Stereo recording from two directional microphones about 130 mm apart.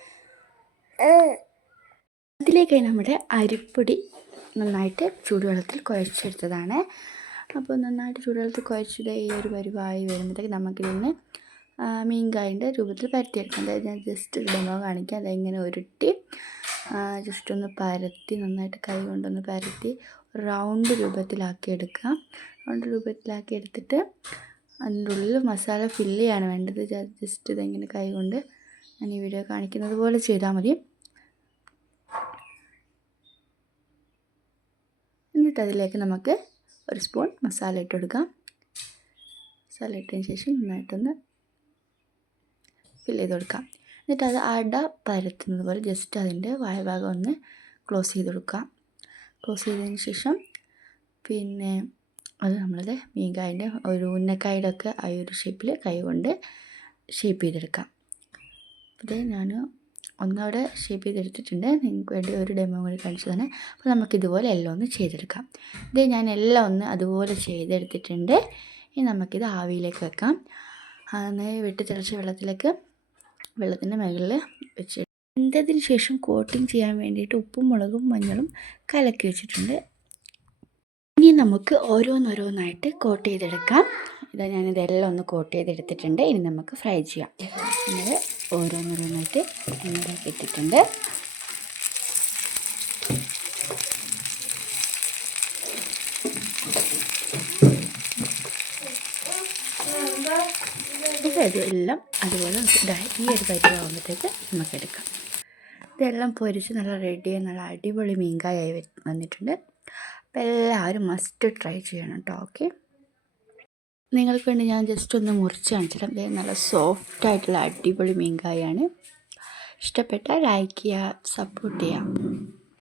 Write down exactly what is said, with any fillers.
അതിലേക്ക് നമ്മുടെ അരിപ്പൊടി നന്നായിട്ട് ചൂടുവെള്ളത്തിൽ കുഴച്ചെടുത്തതാണ്. അപ്പോൾ നന്നായിട്ട് ചൂടുവെള്ളത്തിൽ കുഴച്ചിട്ട് ഈ ഒരു പരിവായി വരുമ്പോഴത്തേക്ക് നമുക്കിതിന് മീൻകായിൻ്റെ രൂപത്തിൽ പരത്തിയെടുക്കാം. അതായത് ഞാൻ ജസ്റ്റ് ഒരു ഡെമോ കാണിക്കാം. അതിങ്ങനെ ഉരുട്ടി ജസ്റ്റ് ഒന്ന് പരത്തി നന്നായിട്ട് കൈ കൊണ്ടൊന്ന് പരത്തി റൗണ്ട് രൂപത്തിലാക്കി എടുക്കാം. റൗണ്ട് രൂപത്തിലാക്കി എടുത്തിട്ട് അതിൻ്റെ ഉള്ളിൽ മസാല ഫില്ല് ചെയ്യാണ് വേണ്ടത്. ജസ്റ്റ് ഇതെങ്ങനെ കൈ കൊണ്ട് ഞാൻ ഈ വീഡിയോ കാണിക്കുന്നത് പോലെ ചെയ്താൽ മതി. എന്നിട്ട് അതിലേക്ക് നമുക്ക് ഒരു സ്പൂൺ മസാല ഇട്ട് കൊടുക്കാം. മസാല ഇട്ടതിന് ശേഷം നന്നായിട്ടൊന്ന് ഫില്ല് ചെയ്ത് കൊടുക്കാം. എന്നിട്ട് അത് അട പരത്തുന്നത് പോലെ ജസ്റ്റ് അതിൻ്റെ വായഭാഗം ഒന്ന് ക്ലോസ് ചെയ്ത് കൊടുക്കാം. ക്ലോസ് ചെയ്തതിന് ശേഷം പിന്നെ അത് നമ്മളത് മീൻകായൻ്റെ ഒരു ഉന്നക്കായുടെ ഒക്കെ ആ ഒരു ഷേപ്പിൽ കൈ കൊണ്ട് ഷേപ്പ് ചെയ്തെടുക്കാം. ഇത് ഞാൻ ഒന്നവിടെ ഷേപ്പ് ചെയ്തെടുത്തിട്ടുണ്ട്. നിങ്ങൾക്ക് വേണ്ടി ഒരു ഡെമോ കൂടി കാണിച്ചു തന്നെ. അപ്പോൾ നമുക്കിതുപോലെ എല്ലാം ഒന്ന് ചെയ്തെടുക്കാം. ഇത് ഞാൻ എല്ലാം ഒന്ന് അതുപോലെ ചെയ്തെടുത്തിട്ടുണ്ട്. ഇനി നമുക്കിത് ആവിയിലേക്ക് വെക്കാം. അന്ന് വെട്ടി തിളച്ച വെള്ളത്തിലേക്ക് വെള്ളത്തിൻ്റെ മുകളിൽ വെച്ച് വെന്തതിന് ശേഷം കോട്ടിങ് ചെയ്യാൻ വേണ്ടിയിട്ട് ഉപ്പും മുളകും മഞ്ഞളും കലക്കി വെച്ചിട്ടുണ്ട്. ഇനി നമുക്ക് ഓരോന്നോരോന്നായിട്ട് കോട്ട് ചെയ്തെടുക്കാം. ഇതാ ഞാനിതെല്ലാം ഒന്ന് കോട്ട് ചെയ്തെടുത്തിട്ടുണ്ട്. ഇനി നമുക്ക് ഫ്രൈ ചെയ്യാം. നമ്മൾ ഓരോന്നോരോന്നായിട്ട് എണ്ണയിലേക്ക് ഇട്ടിട്ടുണ്ട്. ഇതെല്ലാം അതുപോലെ ഈ ഒരു പരിവാകുമ്പോഴത്തേക്ക് നമുക്കെടുക്കാം. ഇതെല്ലാം പൊരിച്ച് നല്ല റെഡി നല്ല അടിപൊളി മീൻകായായി വന്നിട്ടുണ്ട്. അപ്പോൾ എല്ലാവരും മസ്റ്റ് ട്രൈ ചെയ്യണം കേട്ടോ. ഓക്കെ, നിങ്ങൾക്ക് വേണ്ടി ഞാൻ ജസ്റ്റ് ഒന്ന് മുറിച്ച് കാണിച്ചിടാം. ഇത് നല്ല സോഫ്റ്റായിട്ടുള്ള അടിപൊളി മീൻകായാണ്. ഇഷ്ടപ്പെട്ടാൽ ലൈക്ക് ചെയ്യുക, സപ്പോർട്ട് ചെയ്യുക.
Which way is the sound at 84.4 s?
45° right (ahead or behind).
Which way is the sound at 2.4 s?
70° right (ahead or behind).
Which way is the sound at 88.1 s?
30° right (ahead or behind).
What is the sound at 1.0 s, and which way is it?
Babbling, 90° right.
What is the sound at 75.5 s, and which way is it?
Speech, 60° right (ahead or behind).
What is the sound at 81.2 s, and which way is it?
Speech, 65° right (ahead or behind).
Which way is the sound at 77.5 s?
45° right (ahead or behind).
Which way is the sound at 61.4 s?
30° right (ahead or behind).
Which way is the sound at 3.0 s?
60° right (ahead or behind).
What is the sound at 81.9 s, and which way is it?
A woman's voice, 55° right (ahead or behind).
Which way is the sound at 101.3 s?
10° right (ahead or behind).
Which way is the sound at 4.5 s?
20° right (ahead or behind).